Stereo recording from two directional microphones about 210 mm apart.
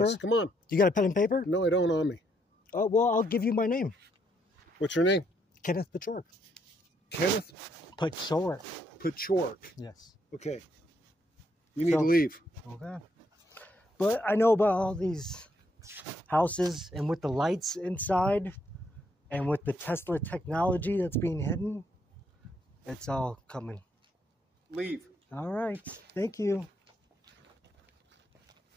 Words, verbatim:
Come on. You got a pen and paper? No, I don't on me. Oh, well, I'll give you my name. What's your name? Kenneth Pachork. Kenneth? Pachork. Pachork. Yes. Okay. You need so, to leave. Okay. But I know about all these houses and with the lights inside and with the Tesla technology that's being hidden, it's all coming. Leave. All right. Thank you.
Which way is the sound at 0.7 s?
40° left (ahead or behind).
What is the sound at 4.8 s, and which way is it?
Speech, 60° left (ahead or behind).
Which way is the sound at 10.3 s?
30° left (ahead or behind).